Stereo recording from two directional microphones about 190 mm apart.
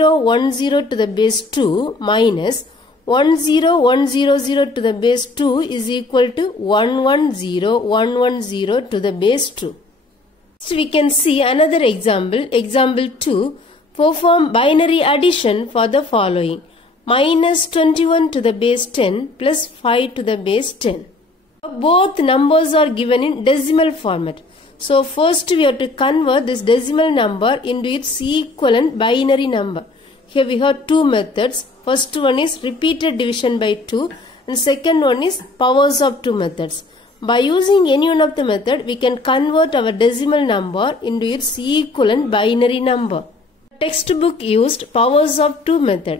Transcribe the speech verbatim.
one zero to the base two minus one zero one zero zero to the base two is equal to one one zero one one zero to the base two. So we can see another example. Example two. Perform binary addition for the following. Minus twenty-one to the base ten plus five to the base ten. Both numbers are given in decimal format. So first we have to convert this decimal number into its equivalent binary number. Here we have two methods. First one is repeated division by two and second one is powers of two methods. By using any one of the method, we can convert our decimal number into its equivalent binary number. Textbook used powers of two method.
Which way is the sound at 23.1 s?
25° left (ahead or behind).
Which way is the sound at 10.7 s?
30° left (ahead or behind).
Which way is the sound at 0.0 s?
25° left (ahead or behind).